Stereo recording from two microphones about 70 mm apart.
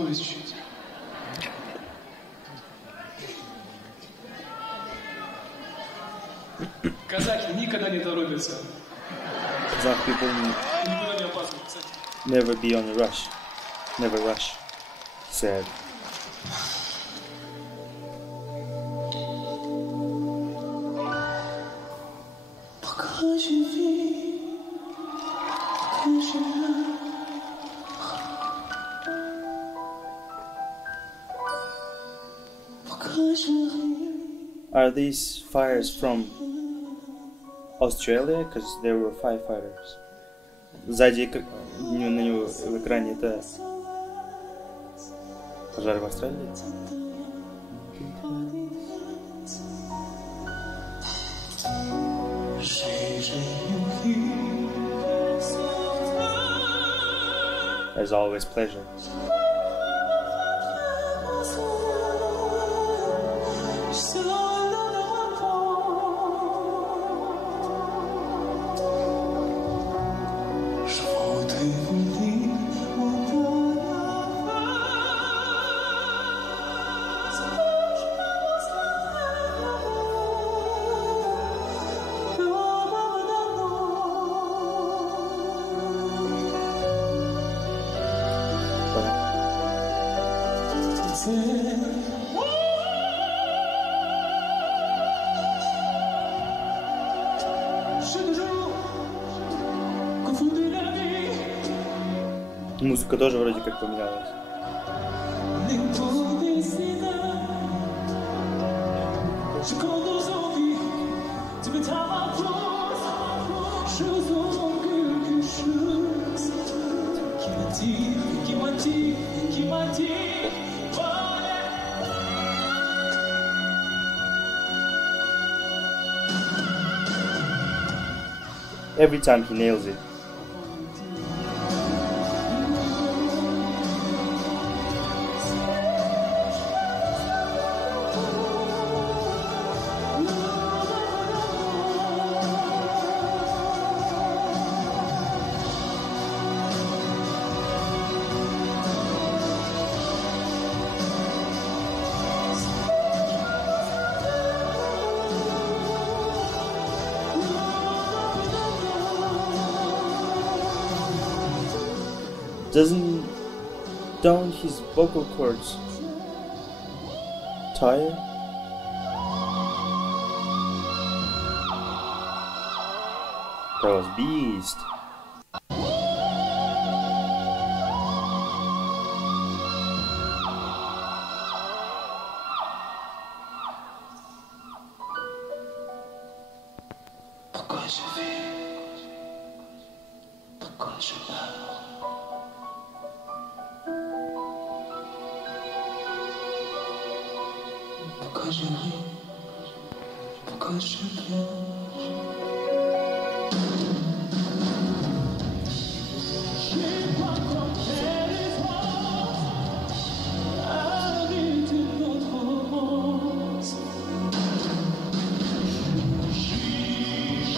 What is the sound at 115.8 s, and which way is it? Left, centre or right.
Music, centre.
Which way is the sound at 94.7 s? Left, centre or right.
Left.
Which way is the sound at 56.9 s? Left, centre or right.
Left.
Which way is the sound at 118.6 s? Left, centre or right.
Left.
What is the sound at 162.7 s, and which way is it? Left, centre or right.
Speech, centre.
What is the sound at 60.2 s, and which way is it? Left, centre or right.
Music, left.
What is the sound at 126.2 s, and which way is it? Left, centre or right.
Music, left.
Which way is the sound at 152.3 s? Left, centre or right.
Left.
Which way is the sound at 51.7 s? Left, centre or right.
Left.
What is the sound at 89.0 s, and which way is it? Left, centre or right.
Music, right.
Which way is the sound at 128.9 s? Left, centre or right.
Centre.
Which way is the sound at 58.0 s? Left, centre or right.
Centre.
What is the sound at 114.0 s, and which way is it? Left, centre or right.
Music, left.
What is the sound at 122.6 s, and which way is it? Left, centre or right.
Music, left.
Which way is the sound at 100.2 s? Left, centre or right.
Left.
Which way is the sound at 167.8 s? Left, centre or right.
Centre.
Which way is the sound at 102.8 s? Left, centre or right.
Centre.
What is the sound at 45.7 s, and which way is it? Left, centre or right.
Speech, centre.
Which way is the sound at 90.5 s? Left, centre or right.
Left.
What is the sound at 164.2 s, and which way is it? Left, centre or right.
Speech, centre.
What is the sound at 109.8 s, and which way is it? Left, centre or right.
Music, left.